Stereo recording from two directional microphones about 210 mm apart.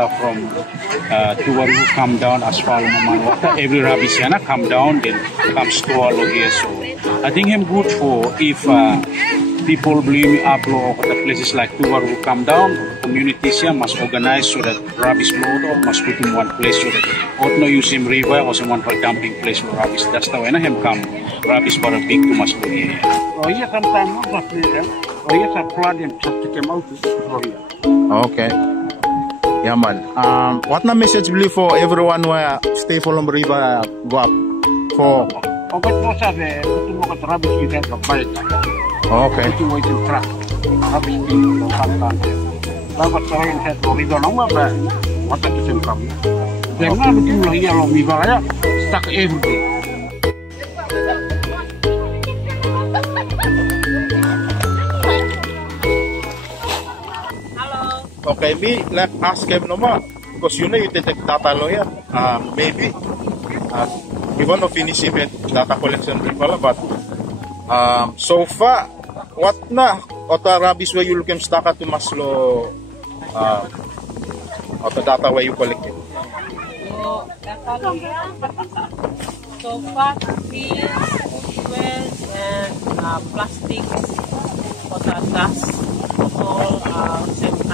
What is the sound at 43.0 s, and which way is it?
Speech, centre (ahead or behind).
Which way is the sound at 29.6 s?
10° right (ahead or behind).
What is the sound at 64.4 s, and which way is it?
Speech, 10° right (ahead or behind).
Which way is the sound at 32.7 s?
20° right (ahead or behind).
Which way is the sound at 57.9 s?
10° right (ahead or behind).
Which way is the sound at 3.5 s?
5° right (ahead or behind).